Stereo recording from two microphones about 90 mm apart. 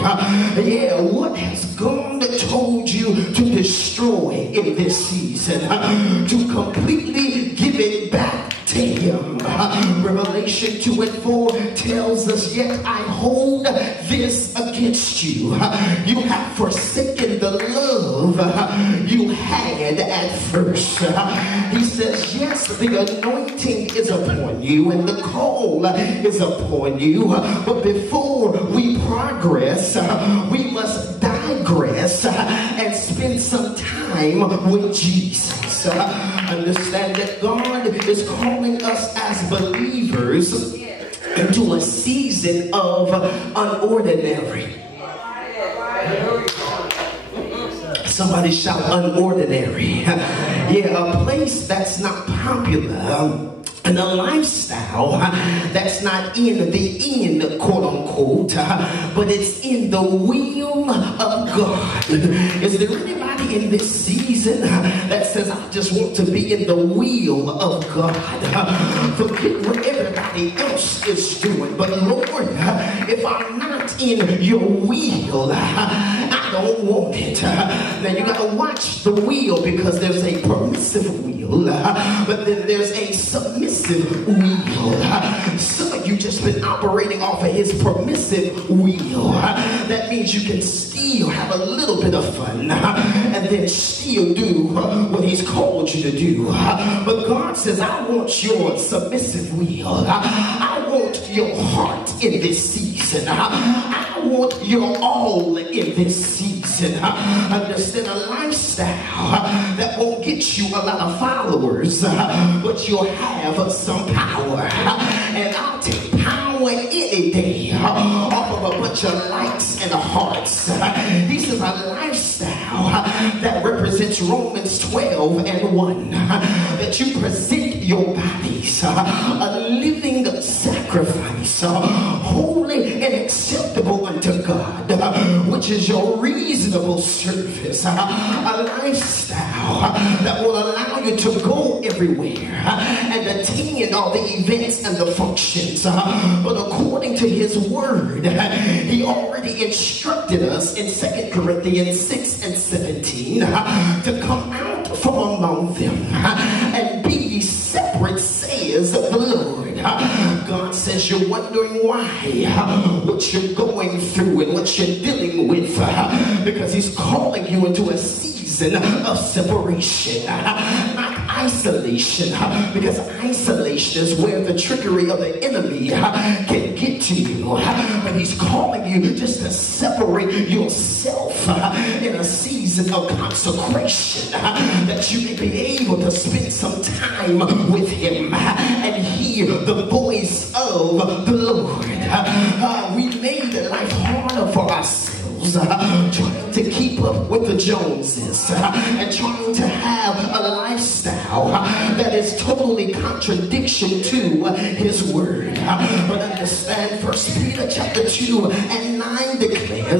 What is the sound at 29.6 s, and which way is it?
Speech, 15° right (ahead or behind).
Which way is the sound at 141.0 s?
15° right (ahead or behind).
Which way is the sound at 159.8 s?
15° right (ahead or behind).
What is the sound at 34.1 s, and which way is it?
Speech, 15° right (ahead or behind).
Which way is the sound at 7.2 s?
15° right (ahead or behind).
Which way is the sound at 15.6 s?
15° right (ahead or behind).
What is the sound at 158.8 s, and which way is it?
A man's voice, 15° right (ahead or behind).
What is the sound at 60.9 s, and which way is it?
A man's voice, 15° right (ahead or behind).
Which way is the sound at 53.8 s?
15° right (ahead or behind).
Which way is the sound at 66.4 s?
15° right (ahead or behind).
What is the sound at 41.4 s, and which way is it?
Speech, 15° right (ahead or behind).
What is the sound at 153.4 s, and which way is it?
Speech, 15° right (ahead or behind).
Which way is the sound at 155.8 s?
15° right (ahead or behind).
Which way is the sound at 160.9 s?
15° right (ahead or behind).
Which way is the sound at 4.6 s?
15° right (ahead or behind).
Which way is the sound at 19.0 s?
15° right (ahead or behind).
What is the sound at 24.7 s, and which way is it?
Speech, 15° right (ahead or behind).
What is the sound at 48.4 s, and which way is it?
A man's voice, 15° right (ahead or behind).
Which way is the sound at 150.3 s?
15° right (ahead or behind).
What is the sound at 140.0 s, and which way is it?
Music, 15° right (ahead or behind).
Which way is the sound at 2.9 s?
15° right (ahead or behind).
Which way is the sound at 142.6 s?
15° right (ahead or behind).